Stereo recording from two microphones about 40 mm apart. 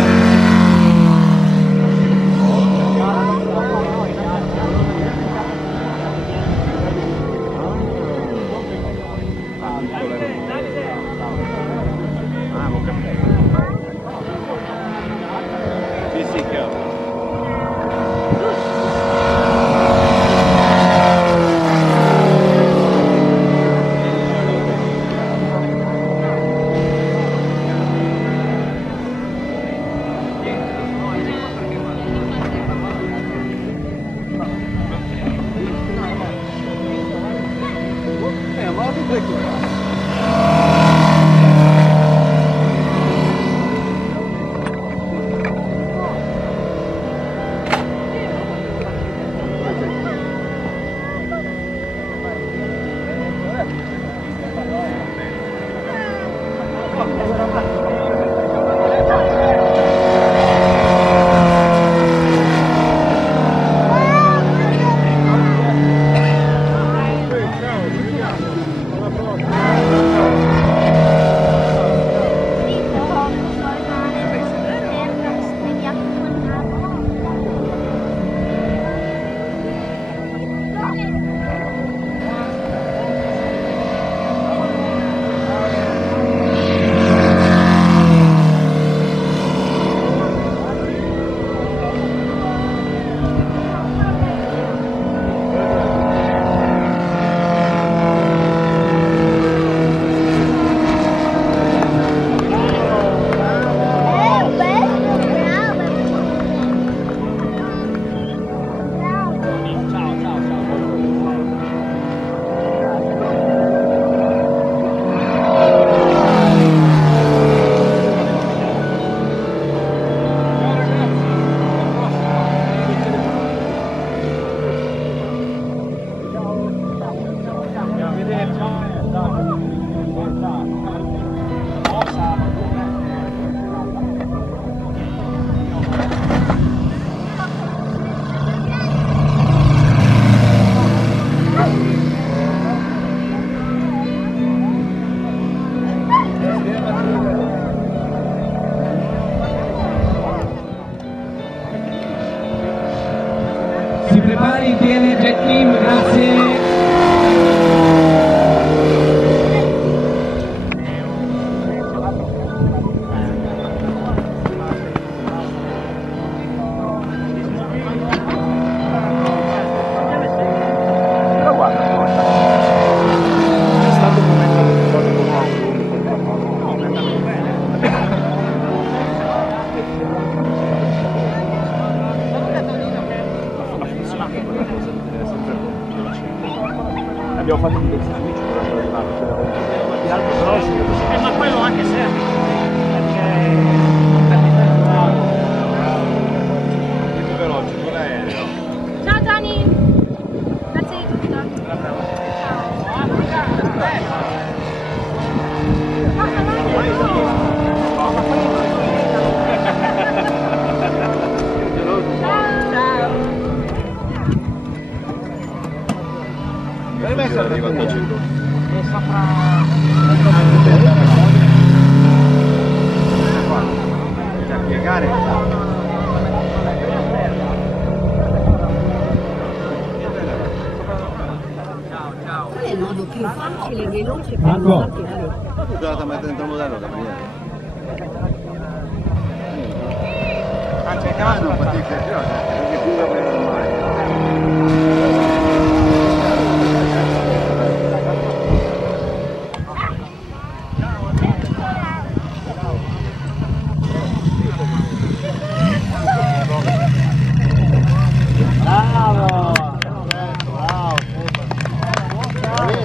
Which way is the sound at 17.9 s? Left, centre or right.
Centre.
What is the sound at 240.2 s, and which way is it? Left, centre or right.
Boat, right.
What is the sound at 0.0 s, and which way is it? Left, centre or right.
Vehicle, centre.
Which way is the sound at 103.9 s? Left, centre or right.
Centre.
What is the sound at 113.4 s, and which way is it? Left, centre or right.
Vehicle, centre.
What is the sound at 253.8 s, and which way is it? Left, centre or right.
Vehicle, centre.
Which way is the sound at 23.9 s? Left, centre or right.
Centre.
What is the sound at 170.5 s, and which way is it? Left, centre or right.
Vehicle, centre.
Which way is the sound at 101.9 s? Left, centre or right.
Centre.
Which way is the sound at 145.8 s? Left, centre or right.
Centre.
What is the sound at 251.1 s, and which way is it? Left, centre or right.
Clip-clop, right.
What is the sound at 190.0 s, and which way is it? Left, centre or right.
Vehicle, centre.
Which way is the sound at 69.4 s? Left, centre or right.
Centre.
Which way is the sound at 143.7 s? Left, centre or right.
Centre.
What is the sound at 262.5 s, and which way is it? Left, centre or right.
Run, centre.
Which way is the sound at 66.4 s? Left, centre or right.
Centre.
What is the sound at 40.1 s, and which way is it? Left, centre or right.
Vehicle, centre.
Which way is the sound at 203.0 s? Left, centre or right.
Centre.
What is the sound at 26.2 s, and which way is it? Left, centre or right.
Vehicle, centre.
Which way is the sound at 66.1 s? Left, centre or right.
Centre.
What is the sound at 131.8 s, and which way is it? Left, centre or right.
Music, centre.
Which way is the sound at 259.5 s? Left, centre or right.
Left.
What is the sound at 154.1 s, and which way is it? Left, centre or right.
Vehicle, left.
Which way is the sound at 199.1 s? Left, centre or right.
Right.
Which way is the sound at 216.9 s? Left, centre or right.
Centre.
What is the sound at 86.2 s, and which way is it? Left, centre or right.
Vehicle, centre.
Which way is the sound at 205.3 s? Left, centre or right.
Centre.